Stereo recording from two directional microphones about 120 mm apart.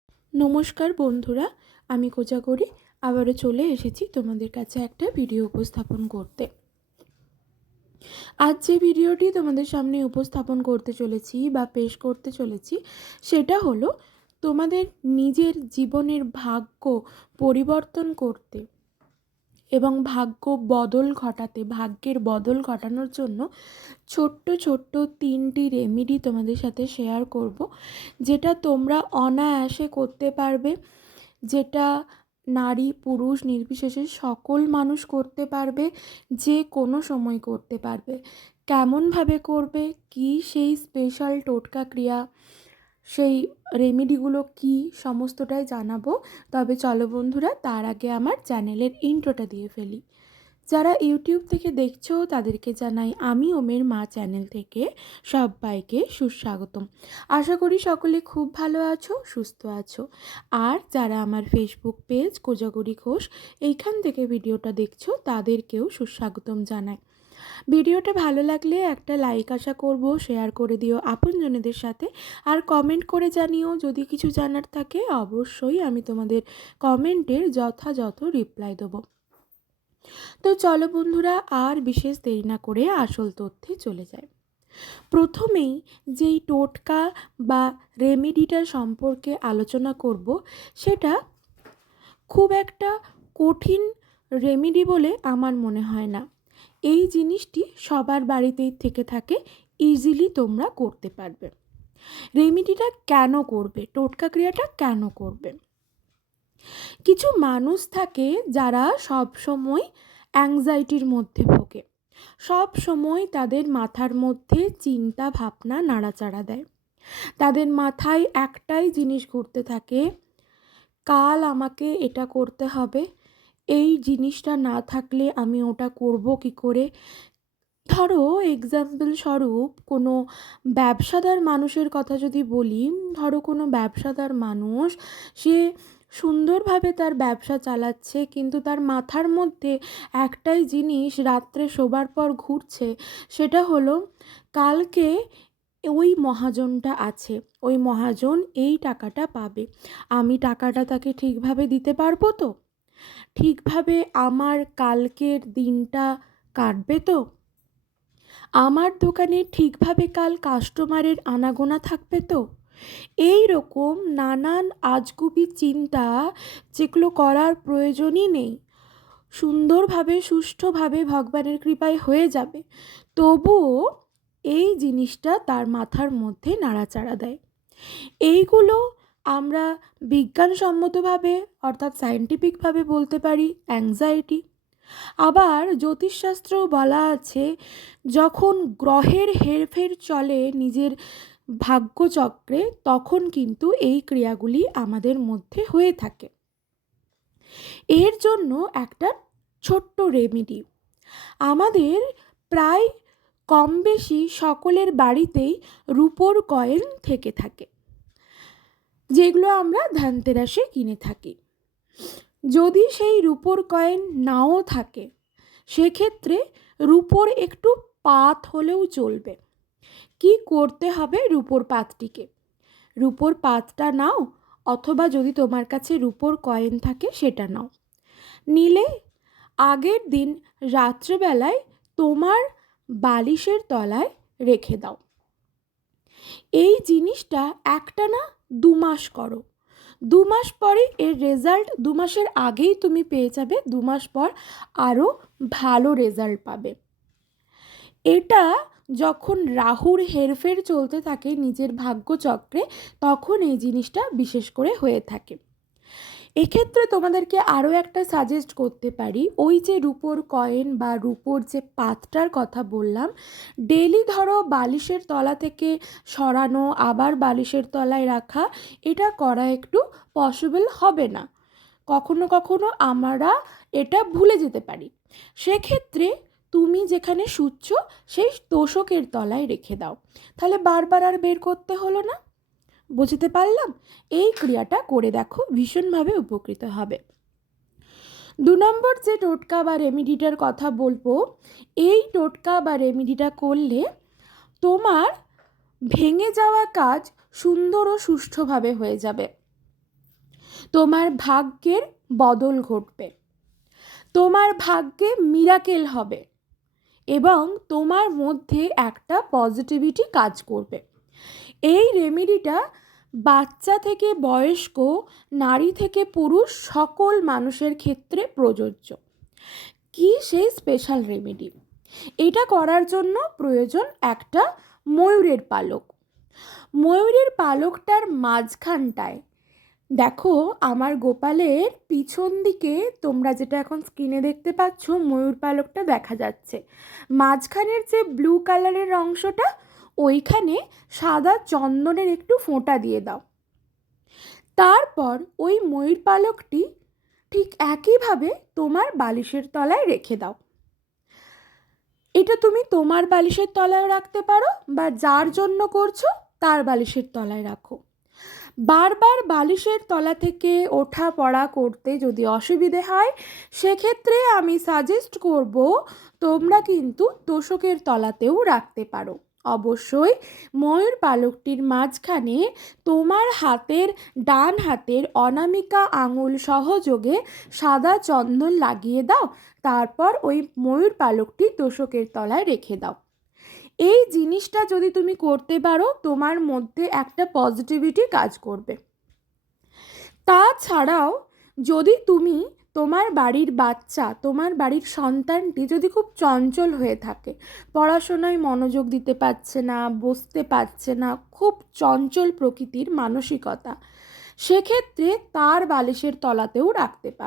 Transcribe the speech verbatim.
नमस्कार बंधुरा आमी कोजागरी आबारो चले एसेছি তোমাদের কাছে একটা ভিডিও উপস্থাপন করতে। आज যে ভিডিওটি তোমাদের সামনে উপস্থাপন করতে চলেছি বা পেশ করতে চলেছি সেটা হলো তোমাদের নিজের জীবনের ভাগ্য পরিবর্তন করতে এবং ভাগ্য বদল ঘটাতে ভাগ্যের বদল ঘটানোর জন্য ছোট্ট ছোট্ট তিনটি রেমেডি তোমাদের সাথে শেয়ার করব, যেটা তোমরা অনায়াসে করতে পারবে, যেটা নারী পুরুষ নির্বিশেষে সকল মানুষ করতে পারবে, যে কোনো সময় করতে পারবে। কেমনভাবে করবে, কি সেই স্পেশাল টোটকা ক্রিয়া, সেই রেমেডিগুলো কি, সমস্তটাই জানাবো। তবে চলো বন্ধুরা, তার আগে আমার চ্যানেলের ইন্ট্রোটা দিয়ে ফেলি। যারা ইউটিউব থেকে দেখছো তাদেরকে জানাই আমি ওমের মা চ্যানেল থেকে সবাইকে সুস্বাগতম। আশা করি সকলে খুব ভালো আছো, সুস্থ আছো। আর যারা আমার ফেসবুক পেজ কোজাগরি ঘোষ এইখান থেকে ভিডিওটা দেখছো তাদেরকেও সুস্বাগতম জানাই। ভিডিওটা ভালো লাগলে একটা লাইক আশা করব, শেয়ার করে দিও আপনজনেদের সাথে, আর কমেন্ট করে জানিও যদি কিছু জানার থাকে। অবশ্যই আমি তোমাদের কমেন্টের যথাযথ রিপ্লাই দেবো। তো চলো বন্ধুরা, আর বিশেষ দেরি না করে আসল তথ্যে চলে যায়। প্রথমেই যেই টোটকা বা রেমেডিটা সম্পর্কে আলোচনা করব সেটা খুব একটা কঠিন রেমেডি বলে আমার মনে হয় না। এই জিনিসটি সবার বাড়িতেই থেকে থাকে, ইজিলি তোমরা করতে পারবে। রেমেডিটা কেন করবে, টোটকা ক্রিয়াটা কেন করবে? কিছু মানুষ থাকে যারা সব সময় অ্যাংজাইটির মধ্যে ভোগে, সব সময় তাদের মাথার মধ্যে চিন্তা ভাবনা নাড়াচাড়া দেয়। তাদের মাথায় একটাই জিনিস ঘুরতে থাকে, কাল আমাকে এটা করতে হবে, এই জিনিসটা না থাকলে আমি ওটা করব কি করে। ধরো এক্সাম্পল স্বরূপ কোনো ব্যবসাদার মানুষের কথা যদি বলি, ধরো কোনো ব্যবসাদার মানুষ, সে সুন্দরভাবে তার ব্যবসা চালাচ্ছে, কিন্তু তার মাথার মধ্যে একটাই জিনিস রাত্রে শোবার পর ঘুরছে, সেটা হলো কালকে ওই মহাজনটা আছে, ওই মহাজন এই টাকাটা পাবে, আমি টাকাটা তাকে ঠিকভাবে দিতে পারবো তো, ঠিকভাবে আমার কালকের দিনটা কাটবে তো, আমার দোকানে ঠিকভাবে কাল কাস্টমারের আনাগোনা থাকবে তো। এই রকম নানান আজগুবি চিন্তা যেগুলো করার প্রয়োজনই নেই, সুন্দরভাবে সুষ্ঠুভাবে ভগবানের কৃপায় হয়ে যাবে, তবুও এই জিনিসটা তার মাথার মধ্যে নাড়াচাড়া দেয়। এইগুলো আমরা বিজ্ঞানসম্মতভাবে অর্থাৎ সায়েন্টিফিকভাবে বলতে পারি অ্যাংজাইটি। আবার জ্যোতিষশাস্ত্রেও বলা আছে, যখন গ্রহের হেরফের চলে নিজের ভাগ্যচক্রে, তখন কিন্তু এই ক্রিয়াগুলি আমাদের মধ্যে হয়ে থাকে। এর জন্য একটা ছোট্ট রেমেডি আমাদের প্রায় কম বেশি সকলের বাড়িতেই রূপোর কয়েন থেকে থাকে, যেগুলো আমরা ধানতেরাসে কিনে থাকি। যদি সেই রূপোর কয়েন নাও থাকে সেক্ষেত্রে রূপোর একটু পাত হলেও চলবে। কি করতে হবে রূপোর পাতটিকে? রূপোর পাতটা নাও, অথবা যদি তোমার কাছে রূপোর কয়েন থাকে সেটা নাও। নিলে আগের দিন রাত্রেবেলায় তোমার বালিশের তলায় রেখে দাও। এই জিনিসটা একটা না দু মাস করো। দু মাস পরে এর রেজাল্ট, দু মাসের আগেই তুমি পেয়ে যাবে, দু মাস পর আরও ভালো রেজাল্ট পাবে। এটা যখন রাহুর হেরফের চলতে থাকে নিজের ভাগ্যচক্রে, তখন এই জিনিসটা বিশেষ করে হয়ে থাকে। এক্ষেত্রে তোমাদেরকে আরও একটা সাজেস্ট করতে পারি, ওই যে রূপোর কয়েন বা রূপোর যে পাতটার কথা বললাম, ডেলি ধরো বালিশের তলা থেকে সরানো আবার বালিশের তলায় রাখা, এটা করা একটু পসিবল হবে না। কখনো কখনো আমরা এটা ভুলে যেতে পারি। সেক্ষেত্রে তুমি যেখানে শুচ্ছ সেই তোষকের তলায় রেখে দাও, তাহলে বারবার আর বের করতে হলো না। বুঝতে পারলাম? এই ক্রিয়াটা করে দেখো, ভীষণভাবে উপকৃত হবে। দু নম্বর যে টোটকা বা রেমিডিটার কথা বলবো, এই টোটকা বা রেমিডিটা করলে তোমার ভেঙে যাওয়া কাজ সুন্দর ও সুষ্ঠুভাবে হয়ে যাবে। তোমার ভাগ্যের বদল ঘটবে, তোমার ভাগ্যে মিরাকেল হবে এবং তোমার মধ্যে একটা পজিটিভিটি কাজ করবে। এই রেমেডিটা বাচ্চা থেকে বয়স্ক, নারী থেকে পুরুষ সকল মানুষের ক্ষেত্রে প্রযোজ্য। কি সেই স্পেশাল রেমেডি? এটা করার জন্য প্রয়োজন একটা ময়ূরের পালক। ময়ূরের পালকটার মাঝখানটায় দেখো, আমার গোপালের পিছন দিকে তোমরা যেটা এখন স্ক্রিনে দেখতে পাচ্ছ, ময়ূর পালকটা দেখা যাচ্ছে। মাঝখানের যে ব্লু কালারের অংশটা, ওইখানে সাদা চন্দনের একটু ফোঁটা দিয়ে দাও। তারপর ওই ময়ূর পালকটি ঠিক একইভাবে তোমার বালিশের তলায় রেখে দাও। এটা তুমি তোমার বালিশের তলায় রাখতে পারো, বা যার জন্য করছো তার বালিশের তলায় রাখো। বারবার বালিশের তলা থেকে ওঠা পড়া করতে যদি অসুবিধে হয়, সেক্ষেত্রে আমি সাজেস্ট করব তোমরা কিন্তু তোষকের তলাতেও রাখতে পারো। অবশ্যই ময়ূর পালকটির মাঝখানে তোমার হাতের ডান হাতের অনামিকা আঙুল সহযোগে সাদা চন্দন লাগিয়ে দাও। তারপর ওই ময়ূর পালকটি তোষকের তলায় রেখে দাও। এই জিনিসটা যদি তুমি করতে পারো, তোমার মধ্যে একটা পজিটিভিটি কাজ করবে। তাছাড়াও যদি তুমি তোমার বাড়ির বাচ্চা, তোমার বাড়ির সন্তানটি যদি খুব চঞ্চল হয়ে থাকে, পড়াশোনায় মনোযোগ দিতে পারছে না, বসতে পারছে না, খুব চঞ্চল প্রকৃতির মানসিকতা, সেক্ষেত্রে তার বালিশের তলাতেও রাখতে পারো।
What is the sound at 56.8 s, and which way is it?
A woman's voice, 30° right (ahead or behind).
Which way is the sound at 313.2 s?
55° right (ahead or behind).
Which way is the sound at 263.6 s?
45° right (ahead or behind).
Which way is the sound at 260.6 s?
30° right (ahead or behind).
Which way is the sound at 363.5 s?
35° right (ahead or behind).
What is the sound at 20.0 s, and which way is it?
Speech, 50° right (ahead or behind).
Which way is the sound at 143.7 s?
40° right (ahead or behind).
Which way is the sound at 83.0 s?
45° right (ahead or behind).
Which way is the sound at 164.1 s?
75° right (ahead or behind).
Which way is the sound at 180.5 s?
45° right (ahead or behind).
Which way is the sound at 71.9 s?
60° right (ahead or behind).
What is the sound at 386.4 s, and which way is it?
A woman's voice, 10° right (ahead or behind).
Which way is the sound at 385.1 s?
40° right (ahead or behind).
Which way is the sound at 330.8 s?
25° right (ahead or behind).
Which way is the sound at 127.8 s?
65° right (ahead or behind).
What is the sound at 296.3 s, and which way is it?
A woman's voice, 25° right (ahead or behind).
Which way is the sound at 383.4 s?
25° right (ahead or behind).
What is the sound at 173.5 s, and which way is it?
A woman's voice, 55° right (ahead or behind).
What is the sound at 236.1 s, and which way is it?
Speech, 45° right (ahead or behind).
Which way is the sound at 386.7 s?
30° right (ahead or behind).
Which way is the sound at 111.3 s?
65° right (ahead or behind).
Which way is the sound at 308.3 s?
50° right (ahead or behind).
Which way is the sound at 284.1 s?
35° right (ahead or behind).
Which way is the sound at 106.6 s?
50° right (ahead or behind).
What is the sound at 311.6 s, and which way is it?
Speech, 55° right (ahead or behind).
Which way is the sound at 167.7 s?
60° right (ahead or behind).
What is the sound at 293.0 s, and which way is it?
Speech, 60° right (ahead or behind).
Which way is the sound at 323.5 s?
30° right (ahead or behind).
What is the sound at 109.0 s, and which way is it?
Speech, 40° right (ahead or behind).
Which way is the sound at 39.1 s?
55° right (ahead or behind).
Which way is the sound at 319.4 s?
55° right (ahead or behind).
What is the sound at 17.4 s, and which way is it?
Speech, 55° right (ahead or behind).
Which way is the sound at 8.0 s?
40° right (ahead or behind).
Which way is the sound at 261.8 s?
50° right (ahead or behind).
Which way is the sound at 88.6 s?
40° right (ahead or behind).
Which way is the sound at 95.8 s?
50° right (ahead or behind).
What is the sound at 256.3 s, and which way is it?
Speech, 60° right (ahead or behind).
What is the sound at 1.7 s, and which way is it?
A woman's voice, 40° right (ahead or behind).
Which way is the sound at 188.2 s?
70° right (ahead or behind).